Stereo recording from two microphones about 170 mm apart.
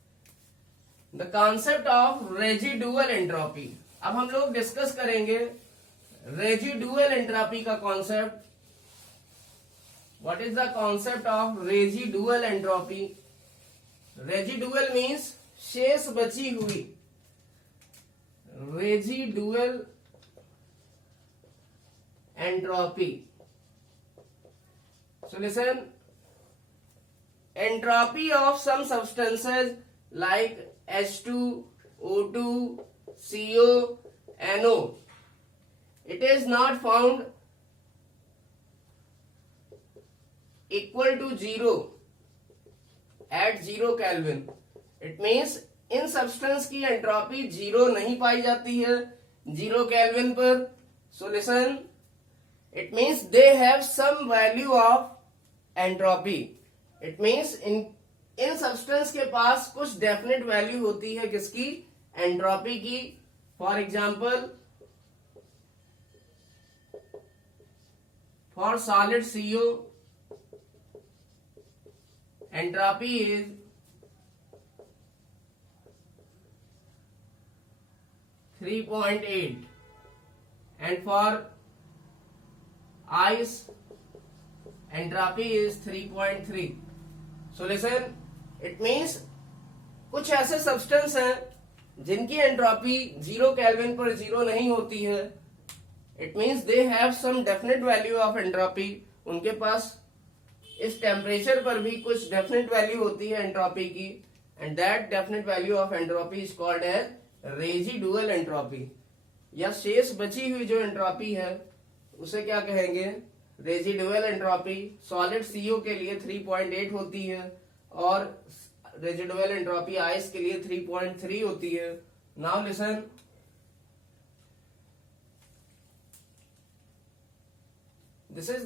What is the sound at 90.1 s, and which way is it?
Speech, 10° left (ahead or behind).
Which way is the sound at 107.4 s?
15° left (ahead or behind).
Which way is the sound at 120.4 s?
5° left (ahead or behind).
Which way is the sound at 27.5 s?
5° right (ahead or behind).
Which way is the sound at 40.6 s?
10° right (ahead or behind).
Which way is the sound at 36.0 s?
5° right (ahead or behind).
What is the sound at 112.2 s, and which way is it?
Speech, 20° left (ahead or behind).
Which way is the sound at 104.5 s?
5° left (ahead or behind).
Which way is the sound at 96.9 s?
25° right (ahead or behind).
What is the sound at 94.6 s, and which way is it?
Speech, 30° right (ahead or behind).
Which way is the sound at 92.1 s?
10° right (ahead or behind).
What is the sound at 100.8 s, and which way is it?
Speech, 10° left (ahead or behind).